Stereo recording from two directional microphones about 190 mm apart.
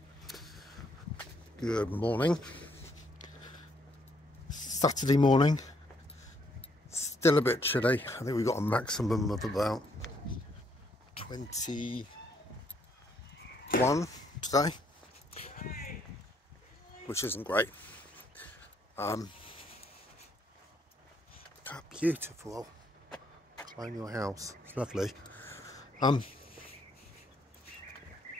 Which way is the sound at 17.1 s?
15° left (ahead or behind).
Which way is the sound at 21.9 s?
10° right (ahead or behind).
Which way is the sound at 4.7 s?
20° left (ahead or behind).